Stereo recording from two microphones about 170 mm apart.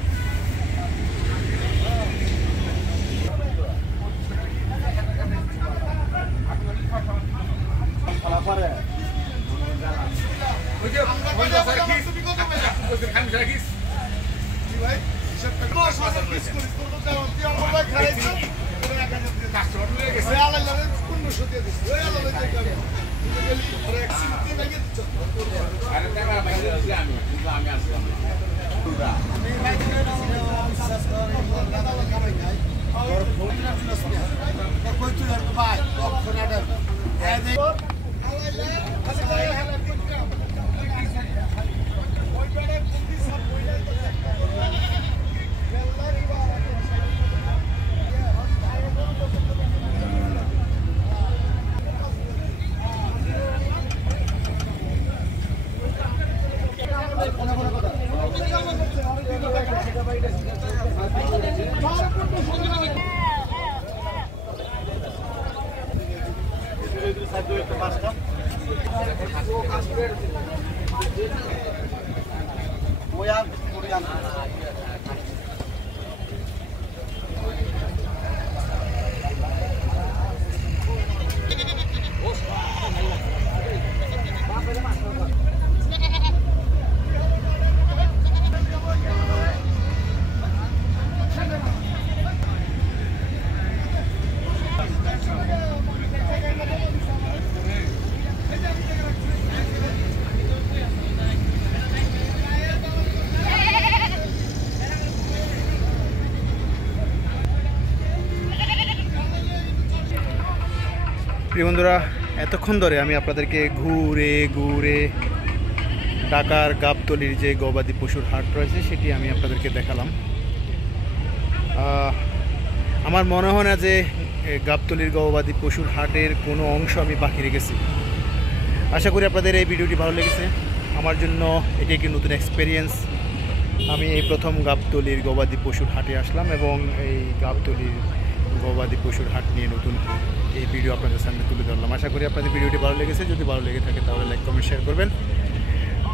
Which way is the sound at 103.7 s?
50° right (ahead or behind).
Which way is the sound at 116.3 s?
5° right (ahead or behind).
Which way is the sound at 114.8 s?
5° right (ahead or behind).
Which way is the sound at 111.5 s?
Centre (ahead or behind).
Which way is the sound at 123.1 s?
Centre (ahead or behind).